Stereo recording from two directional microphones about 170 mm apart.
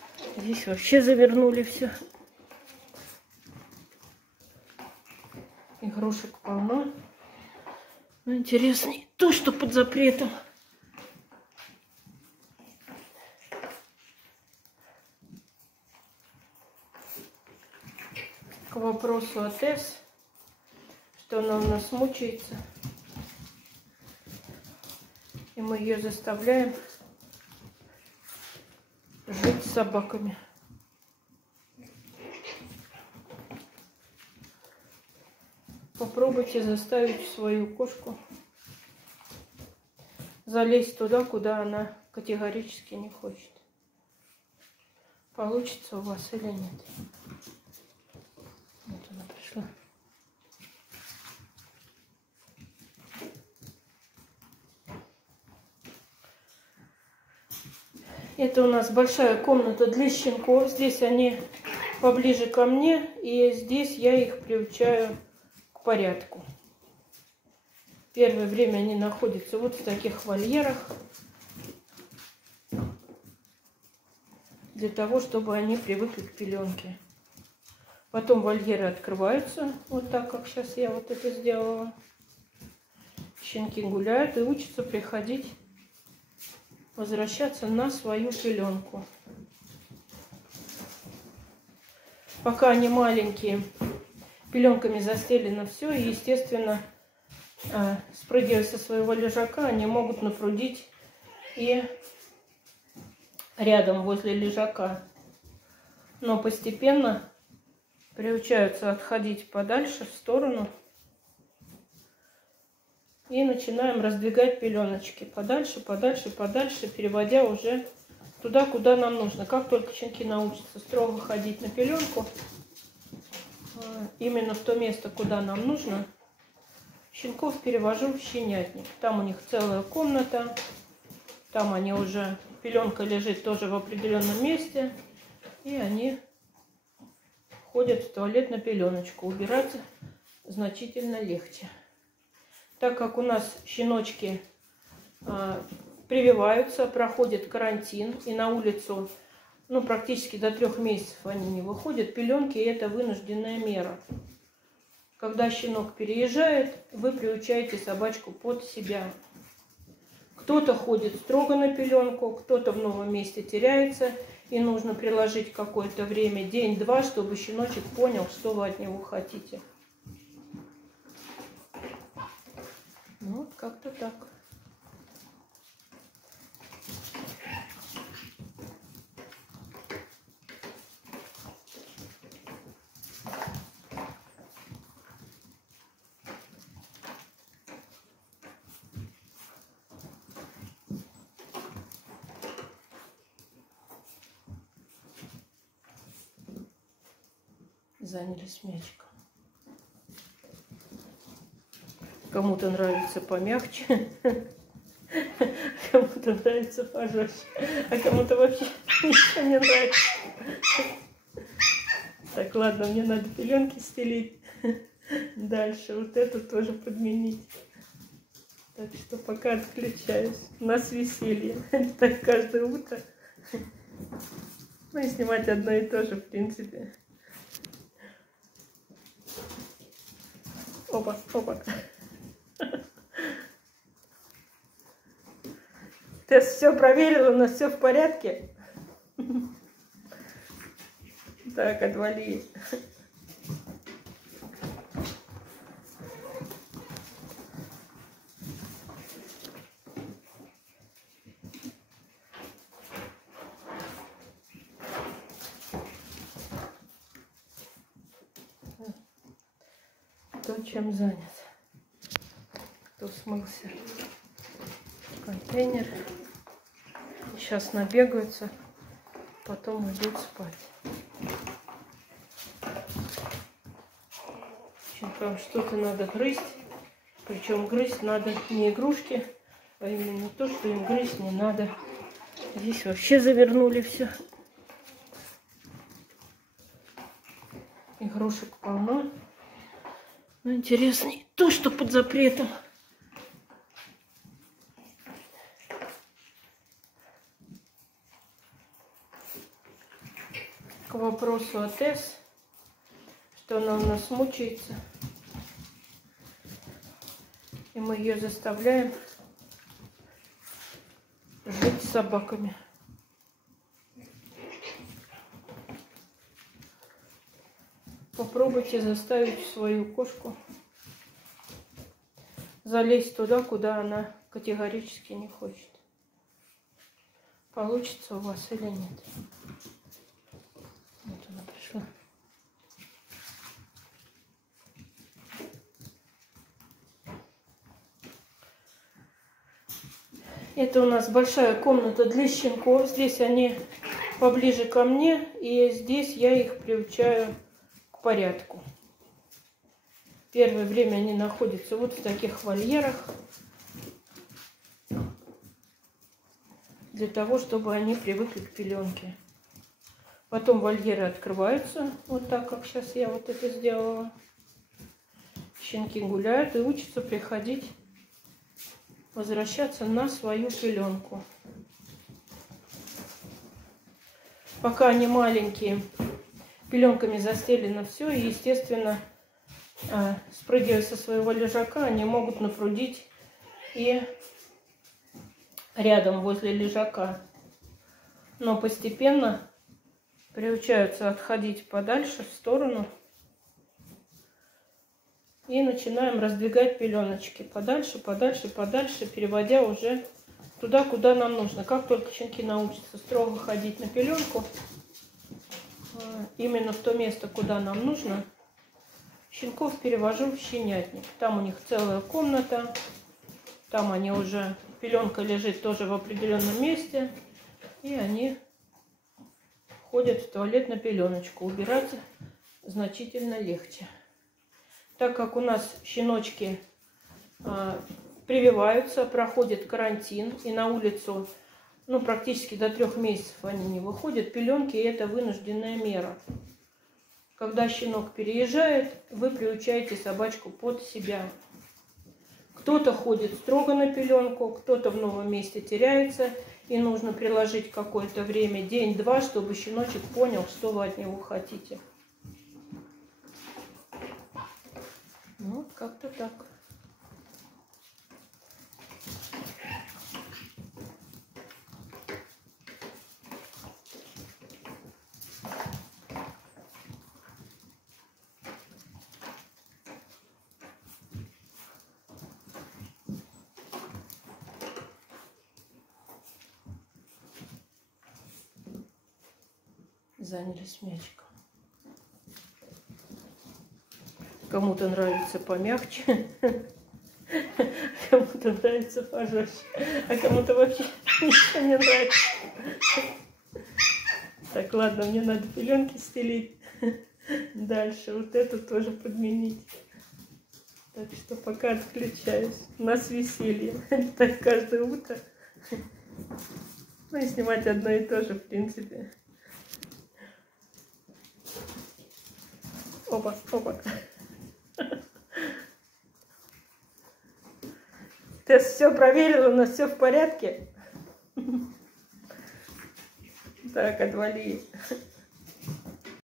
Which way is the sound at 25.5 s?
10° left (ahead or behind).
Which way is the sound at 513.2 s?
5° left (ahead or behind).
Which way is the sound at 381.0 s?
10° left (ahead or behind).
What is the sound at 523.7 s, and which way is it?
Speech, 10° left (ahead or behind).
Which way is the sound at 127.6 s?
10° left (ahead or behind).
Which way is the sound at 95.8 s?
10° left (ahead or behind).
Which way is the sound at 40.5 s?
10° left (ahead or behind).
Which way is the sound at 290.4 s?
Centre (ahead or behind).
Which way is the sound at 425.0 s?
5° left (ahead or behind).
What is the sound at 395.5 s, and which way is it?
Speech, 5° left (ahead or behind).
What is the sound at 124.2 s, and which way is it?
Speech, centre (ahead or behind).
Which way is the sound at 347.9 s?
10° left (ahead or behind).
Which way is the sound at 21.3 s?
10° left (ahead or behind).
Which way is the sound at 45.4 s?
5° left (ahead or behind).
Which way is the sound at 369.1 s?
10° left (ahead or behind).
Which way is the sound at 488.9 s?
15° left (ahead or behind).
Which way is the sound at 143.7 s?
Centre (ahead or behind).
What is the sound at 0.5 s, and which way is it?
Speech, 10° right (ahead or behind).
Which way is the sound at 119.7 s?
10° left (ahead or behind).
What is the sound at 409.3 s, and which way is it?
Speech, 10° left (ahead or behind).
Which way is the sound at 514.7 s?
5° left (ahead or behind).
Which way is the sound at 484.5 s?
10° left (ahead or behind).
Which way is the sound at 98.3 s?
10° left (ahead or behind).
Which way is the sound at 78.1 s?
10° left (ahead or behind).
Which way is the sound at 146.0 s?
5° left (ahead or behind).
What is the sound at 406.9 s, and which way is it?
Speech, centre (ahead or behind).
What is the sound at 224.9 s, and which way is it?
A woman's voice, centre (ahead or behind).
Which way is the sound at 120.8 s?
Centre (ahead or behind).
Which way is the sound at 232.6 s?
5° left (ahead or behind).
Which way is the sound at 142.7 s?
5° left (ahead or behind).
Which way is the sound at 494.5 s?
10° left (ahead or behind).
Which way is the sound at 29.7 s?
5° left (ahead or behind).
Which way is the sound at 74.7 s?
15° left (ahead or behind).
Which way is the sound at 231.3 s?
5° left (ahead or behind).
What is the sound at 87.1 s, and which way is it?
Speech, 10° left (ahead or behind).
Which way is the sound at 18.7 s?
10° left (ahead or behind).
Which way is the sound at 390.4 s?
10° left (ahead or behind).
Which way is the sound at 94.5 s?
10° left (ahead or behind).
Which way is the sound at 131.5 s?
5° left (ahead or behind).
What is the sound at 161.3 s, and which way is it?
Speech, 10° left (ahead or behind).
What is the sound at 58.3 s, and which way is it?
A woman's voice, 10° left (ahead or behind).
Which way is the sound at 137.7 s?
Centre (ahead or behind).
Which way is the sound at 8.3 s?
Centre (ahead or behind).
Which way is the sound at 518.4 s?
5° left (ahead or behind).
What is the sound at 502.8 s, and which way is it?
Speech, 5° left (ahead or behind).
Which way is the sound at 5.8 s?
5° left (ahead or behind).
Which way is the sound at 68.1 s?
10° left (ahead or behind).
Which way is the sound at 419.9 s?
Centre (ahead or behind).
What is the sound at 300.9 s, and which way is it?
Speech, 10° left (ahead or behind).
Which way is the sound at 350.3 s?
10° left (ahead or behind).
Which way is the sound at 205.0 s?
5° left (ahead or behind).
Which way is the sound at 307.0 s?
35° left (ahead or behind).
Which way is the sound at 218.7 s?
10° left (ahead or behind).